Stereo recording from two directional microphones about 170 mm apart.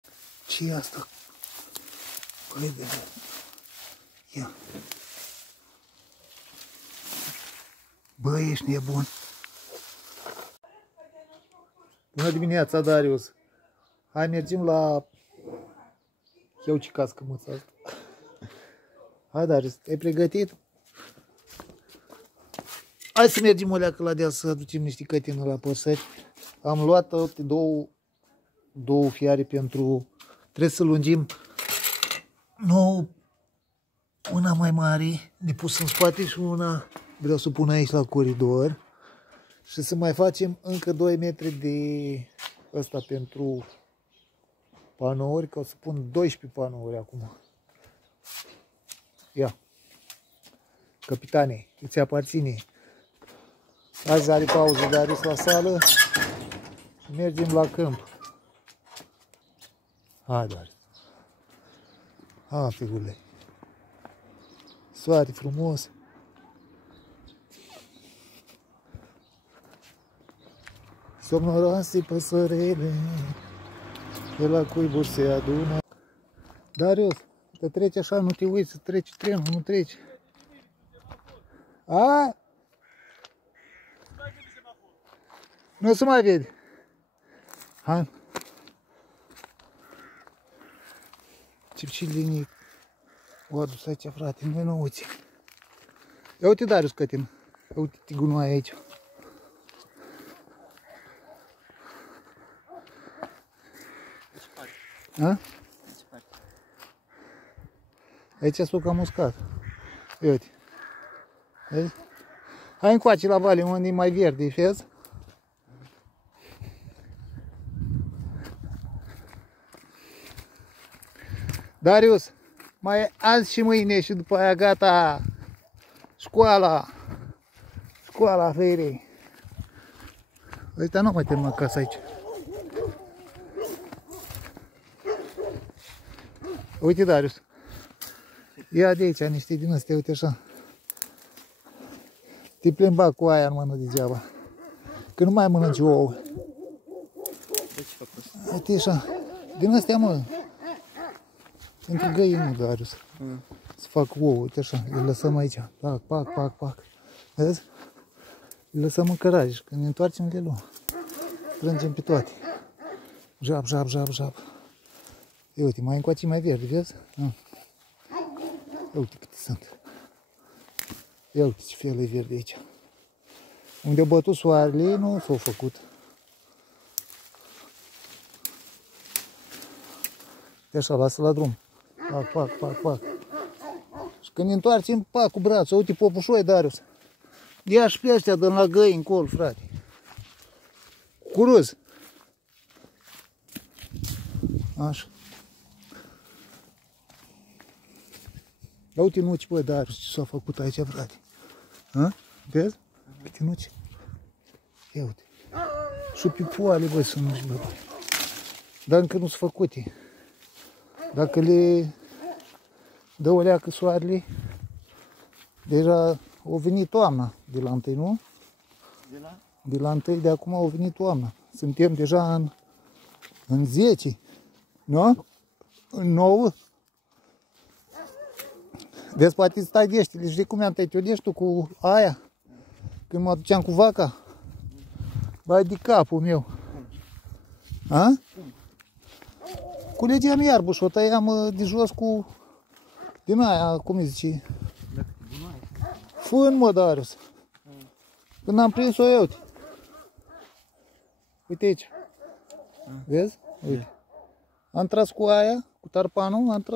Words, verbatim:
Ce-i asta? Băi de... Ia. Băi, ești nebun. Bună dimineața, Darius. Hai, mergem la... Eu ce cască măța asta. Hai, Darius, ai pregătit? Hai să mergem o leacă la deal să aducem niște cătini la păsări. Am luat două, două fiare pentru... Trebuie să lungim nouă, una mai mare de pus în spate și una vreau să o pun aici la coridor. Și să mai facem încă doi metri de ăsta pentru panouri, că o să pun doisprezece panouri acum. Ia, capitane, îți aparține. Azi are pauză de aris la sală și mergem la câmp. Hai, Darius. Ha, figurile. Soare frumos. Somnoroase păsărele, de la cuiburi se adună. Darius, te treci așa, nu te uiți, să treci trenul, nu treci. A? Nu se mai vede. Hai. Ce linie o adus aici, frate, noi nu uite. Ia uite, Darius, cătin. Ia uite gunoaia aici. A? Aici e suca muscat. Ia uite. Vezi? Hai încoace la vale unde e mai verde, vezi? Darius, mai azi și mâine și după aia gata. Școala. Școala ferii. Ăsta nu mai termină casa aici. Uite, Darius. Ia de aici niște din astea, uite așa. Te plimba cu aia în mână degeaba. Că nu mai mănânci ouă. Uite așa. Din astea, mă. Pentru găini, Darius. Mm. Să fac ouă, uite așa. Îl lăsăm aici. Pac, pac, pac, pac. Vezi? Îl lăsăm în căraj. Când ne întoarcem, le luăm. Strângem pe toate. Jap, jap, jap, jap. Ia uite, mai încoace mai verde, vezi? Ah. Ia uite câte sunt. Ia uite ce fel e verde aici. Unde a bătut soarele, nu s-a făcut. De așa, lasă la drum. Pac, pac, pac, pac. Și când ne întoarcem, pac, cu brațul. Uite popușoi, Darius. Ia și pe ăștia, dă-n la găini încolo, frate. Curuz. Așa. Ia uite nuci, bă, Darius, ce s-a făcut aici, frate. Ha? Vezi? Câte nuci. Ia uite. Și pe poale, bă, sunt nuci, bă. Dar încă nu-s făcute. Dacă le dă o leacă soarele, deja a venit toamna de la întâi, nu? De la? De la întâi, de acum a venit toamna. Suntem deja în, în zece, nu? În nouă. Vezi, poate stai deștile. Știi cum am tăiat eu deștul cu aia? Când mă duceam cu vaca? Bai de capul meu. A? Culegeam iarbă și o tăiam de jos cu... Din aia, cum îi zice? Fân, mă, Darius. Când am prins-o eu. Uite aici. Vezi? Uite. Am tras cu aia, cu tarpanul, am tras.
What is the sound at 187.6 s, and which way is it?
Speech, 5° left (ahead or behind).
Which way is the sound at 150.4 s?
55° left (ahead or behind).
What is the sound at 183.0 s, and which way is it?
Dog, 40° right (ahead or behind).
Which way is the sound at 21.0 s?
10° right (ahead or behind).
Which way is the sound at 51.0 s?
10° left (ahead or behind).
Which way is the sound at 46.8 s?
20° left (ahead or behind).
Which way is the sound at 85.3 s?
5° right (ahead or behind).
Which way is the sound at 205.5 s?
35° right (ahead or behind).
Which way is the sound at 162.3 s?
60° left (ahead or behind).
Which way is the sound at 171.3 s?
35° left (ahead or behind).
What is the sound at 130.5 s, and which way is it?
Speech, centre (ahead or behind).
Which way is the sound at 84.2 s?
15° left (ahead or behind).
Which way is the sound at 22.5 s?
5° left (ahead or behind).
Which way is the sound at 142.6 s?
20° left (ahead or behind).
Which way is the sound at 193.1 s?
10° right (ahead or behind).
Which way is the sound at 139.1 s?
20° left (ahead or behind).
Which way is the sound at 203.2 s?
15° left (ahead or behind).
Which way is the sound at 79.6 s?
5° left (ahead or behind).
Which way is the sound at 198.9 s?
35° left (ahead or behind).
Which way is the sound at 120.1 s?
Centre (ahead or behind).